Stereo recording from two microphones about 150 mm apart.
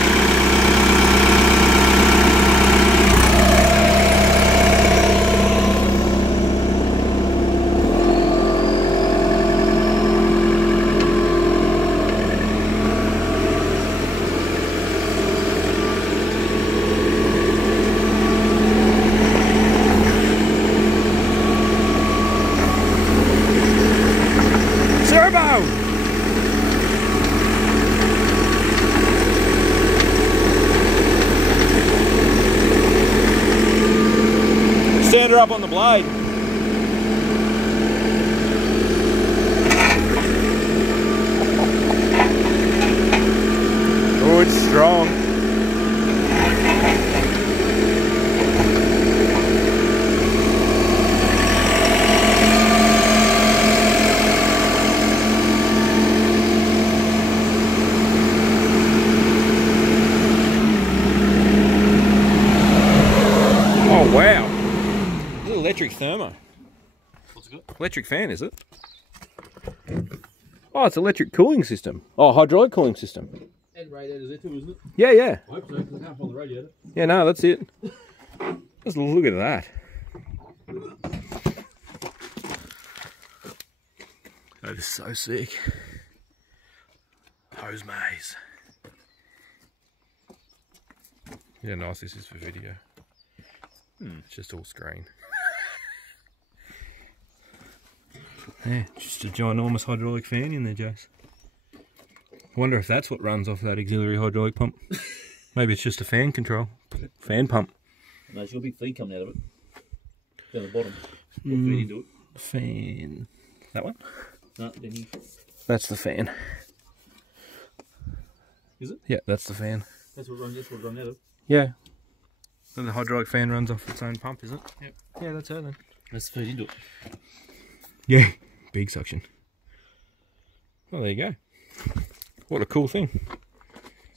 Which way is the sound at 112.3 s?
60° right (ahead or behind).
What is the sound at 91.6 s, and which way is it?
Speech, 40° right (ahead or behind).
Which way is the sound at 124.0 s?
20° right (ahead or behind).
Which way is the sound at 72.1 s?
40° left (ahead or behind).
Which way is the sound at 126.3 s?
40° right (ahead or behind).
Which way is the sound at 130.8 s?
60° right (ahead or behind).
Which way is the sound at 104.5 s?
65° right (ahead or behind).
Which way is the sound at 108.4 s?
90° right.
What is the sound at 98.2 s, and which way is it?
Speech, 60° right (ahead or behind).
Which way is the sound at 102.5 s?
90° right.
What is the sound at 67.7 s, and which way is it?
Speech, 5° left (ahead or behind).